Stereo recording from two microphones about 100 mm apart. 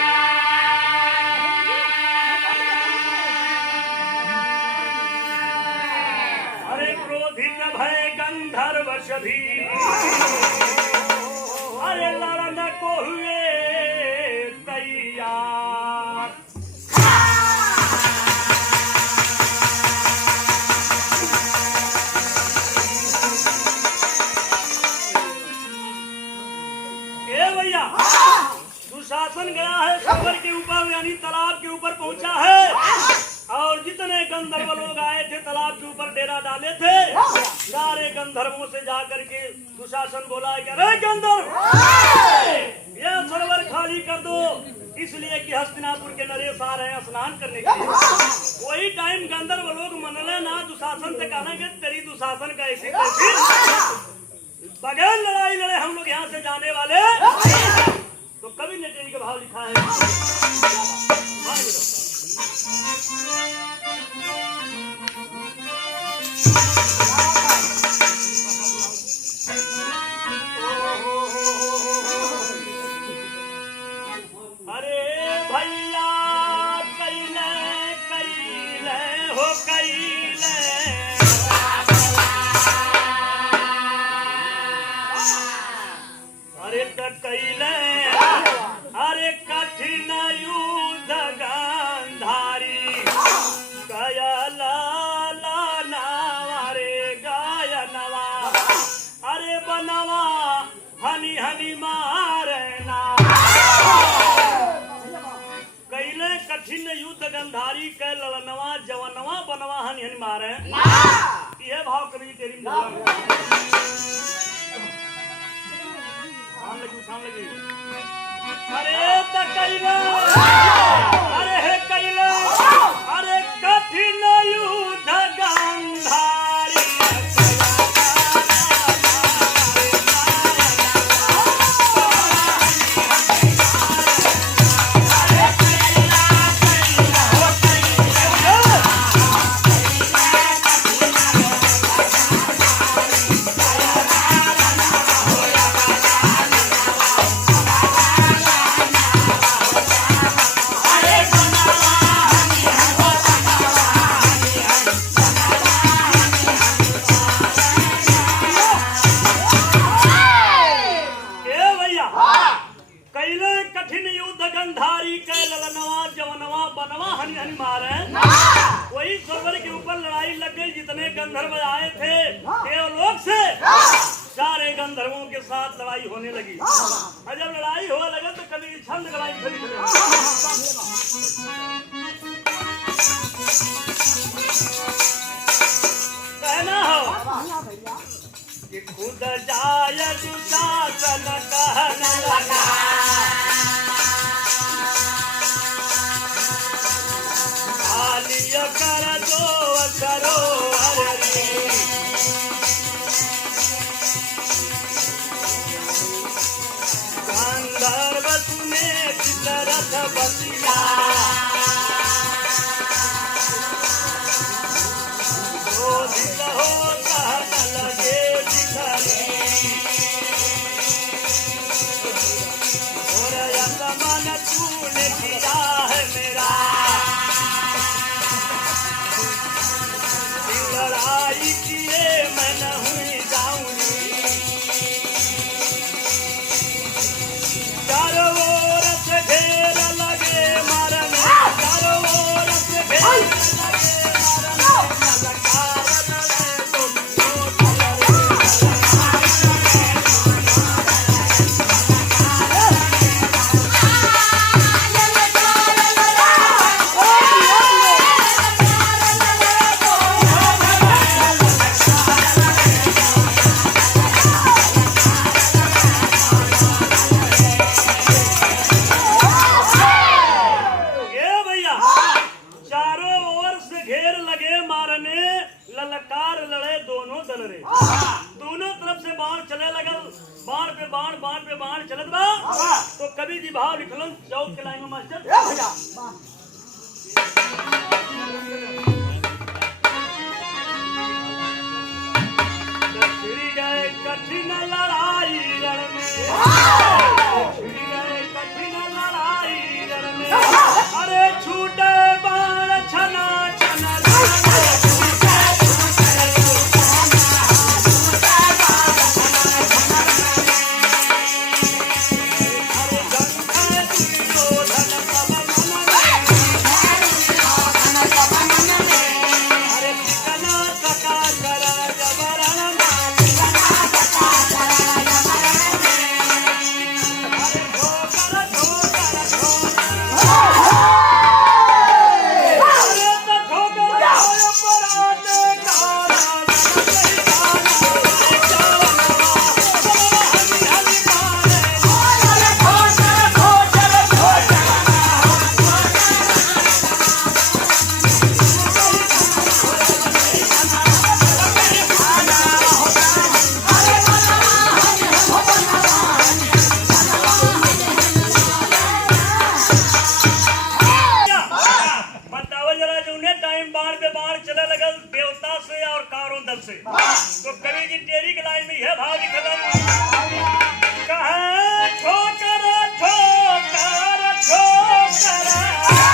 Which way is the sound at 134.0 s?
5° left (ahead or behind).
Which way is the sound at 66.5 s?
30° left (ahead or behind).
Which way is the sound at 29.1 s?
10° left (ahead or behind).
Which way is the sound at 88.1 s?
15° left (ahead or behind).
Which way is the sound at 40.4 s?
20° left (ahead or behind).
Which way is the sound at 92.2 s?
Centre (ahead or behind).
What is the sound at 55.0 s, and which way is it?
Speech, 10° left (ahead or behind).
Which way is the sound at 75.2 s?
5° left (ahead or behind).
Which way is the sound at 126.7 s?
10° left (ahead or behind).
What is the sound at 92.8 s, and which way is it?
Music, 20° left (ahead or behind).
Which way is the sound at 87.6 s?
Centre (ahead or behind).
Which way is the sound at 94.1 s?
5° left (ahead or behind).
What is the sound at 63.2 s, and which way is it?
Music, 25° left (ahead or behind).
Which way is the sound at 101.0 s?
5° left (ahead or behind).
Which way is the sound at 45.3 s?
15° left (ahead or behind).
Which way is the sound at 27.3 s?
15° left (ahead or behind).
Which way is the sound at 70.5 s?
15° left (ahead or behind).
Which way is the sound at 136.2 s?
5° left (ahead or behind).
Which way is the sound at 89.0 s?
Centre (ahead or behind).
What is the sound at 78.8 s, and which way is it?
Music, 5° left (ahead or behind).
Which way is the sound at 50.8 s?
10° left (ahead or behind).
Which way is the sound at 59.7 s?
25° left (ahead or behind).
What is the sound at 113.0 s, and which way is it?
Music, 10° left (ahead or behind).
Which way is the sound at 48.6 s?
10° left (ahead or behind).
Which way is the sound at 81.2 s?
10° left (ahead or behind).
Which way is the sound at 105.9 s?
5° left (ahead or behind).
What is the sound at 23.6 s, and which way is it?
Music, 30° left (ahead or behind).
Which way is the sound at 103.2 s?
25° left (ahead or behind).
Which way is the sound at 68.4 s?
Centre (ahead or behind).